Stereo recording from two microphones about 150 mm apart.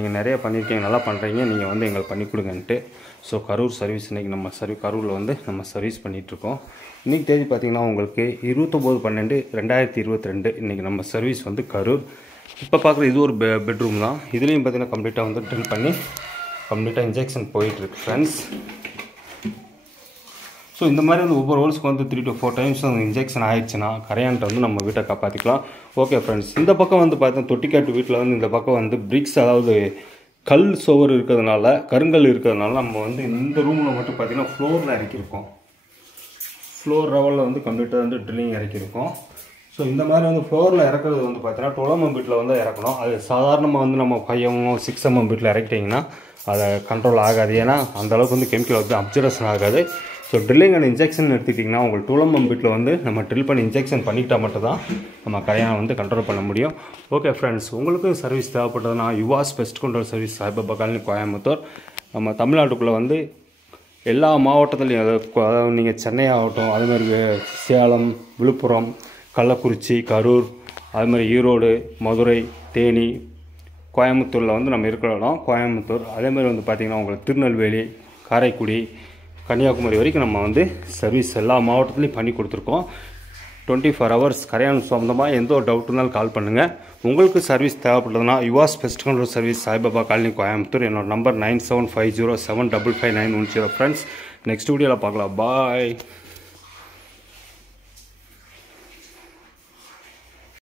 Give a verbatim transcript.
நீங்கள் நிறைய பண்ணியிருக்கீங்க, நல்லா பண்ணுறீங்க, நீங்கள் வந்து எங்களுக்கு பண்ணி கொடுங்கன்ட்டு. ஸோ கரூர் சர்வீஸ் இன்றைக்கி நம்ம சர்வீ கரூரில் வந்து நம்ம சர்வீஸ் பண்ணிகிட்ருக்கோம். இன்றைக்கி தேதி பார்த்திங்கன்னா உங்களுக்கு இருபத்தொம்போது பன்னெண்டு ரெண்டாயிரத்தி இருபத்தி ரெண்டு இன்றைக்கி நம்ம சர்வீஸ் வந்து கரூர். இப்போ பார்க்குற இது ஒரு பெ பெட்ரூம் தான். இதுலேயும் பார்த்திங்கன்னா கம்ப்ளீட்டாக வந்து ட்ரில் பண்ணி கம்ப்ளீட்டாக இன்ஜெக்ஷன் போயிட்டுருக்கு ஃப்ரெண்ட்ஸ். ஸோ இந்த மாதிரி வந்து ஒவ்வொரு ஹோல்ஸ்க்கு வந்து த்ரீ டு ஃபோர் டைம்ஸ் வந்து இன்ஜெக்ஷன் ஆயிடுச்சுன்னா கரையான்ட்டு வந்து நம்ம வீட்டை காப்பாற்றிக்கலாம். ஓகே ஃப்ரெண்ட்ஸ், இந்த பக்கம் வந்து பார்த்தீங்கன்னா தொட்டிக்காட்டு வீட்டில் வந்து இந்த பக்கம் வந்து பிரிக்ஸ், அதாவது கல் சுவர் இருக்கிறதுனால, கருங்கல் இருக்கிறதுனால நம்ம வந்து இந்த ரூமில் மட்டும் பார்த்திங்கன்னா ஃப்ளோரில் இறக்கியிருக்கோம். ஃப்ளோர் லெவலில் வந்து கம்ப்ளீட்டாக வந்து ட்ரில்லிங் இறக்கியிருக்கோம். ஸோ இந்த மாதிரி வந்து ஃப்ளோரில் இறக்குறது வந்து பார்த்தீங்கன்னா டுவெல் எம்எம் பீட்டில் வந்து இறக்கணும். அது சாதாரணமாக வந்து நம்ம ஃபைவ் எம்எம் சிக்ஸ் எம்எம் பீட்டில் இறக்கிட்டிங்கன்னா அதை கண்ட்ரோல் ஆகாது. ஏன்னா அந்தளவுக்கு வந்து கெமிக்கல் வந்து அப்சர்வேஷன் ஆகாது. ஸோ ட்ரில்லிங் அண்ட் இன்ஜெக்ஷன் எடுத்துக்கிட்டிங்கன்னா உங்களுக்கு டுவெல் எம்எம் பீட்டில் வந்து நம்ம ட்ரில் பண்ணி இன்ஜெக்ஷன் பண்ணிக்கிட்டால் மட்டும் தான் நம்ம கரையானை வந்து கண்ட்ரோல் பண்ண முடியும். ஓகே ஃப்ரெண்ட்ஸ், உங்களுக்கு service தேவைப்பட்டதுன்னா யுவாஸ் pest control service Saibaba colony Coimbatore. நம்ம தமிழ்நாட்டுக்குள்ளே வந்து எல்லா மாவட்டத்துலையும், அதாவது நீங்கள் சென்னை ஆகட்டும், அதுமாதிரி சேலம், விழுப்புரம், கள்ளக்குறிச்சி, கரூர், அதுமாதிரி ஈரோடு, மதுரை, தேனி, கோயம்புத்தூரில் வந்து நம்ம இருக்கிற இடம் கோயம்புத்தூர். அதேமாதிரி வந்து பார்த்திங்கன்னா உங்களுக்கு திருநெல்வேலி, காரைக்குடி, கன்னியாகுமரி வரைக்கும் நம்ம வந்து சர்வீஸ் எல்லா மாவட்டத்துலேயும் பண்ணி கொடுத்துருக்கோம். டுவெண்ட்டி ஃபோர் ஹவர்ஸ் கரையான் சொந்தமாக எந்த ஒரு டவுட் இருந்தாலும் கால் பண்ணுங்கள். உங்களுக்கு service தேவைப்பட்டதுன்னா யுவாஸ் pest control service Saibaba colony Coimbatore. என்னோட number nine seven five zero seven double five nine one zero. Friends, next வீடியோவில் பார்க்கலாம். பாய்.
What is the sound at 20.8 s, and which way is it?
Speech, centre (ahead or behind).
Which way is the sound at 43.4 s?
5° right (ahead or behind).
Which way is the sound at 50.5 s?
15° left (ahead or behind).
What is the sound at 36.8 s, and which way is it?
Speech, 10° right (ahead or behind).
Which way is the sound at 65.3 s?
15° right (ahead or behind).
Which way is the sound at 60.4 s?
10° right (ahead or behind).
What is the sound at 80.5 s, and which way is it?
Speech, 15° right (ahead or behind).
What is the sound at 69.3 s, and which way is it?
A man's voice, 10° right (ahead or behind).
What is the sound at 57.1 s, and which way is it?
A man's voice, centre (ahead or behind).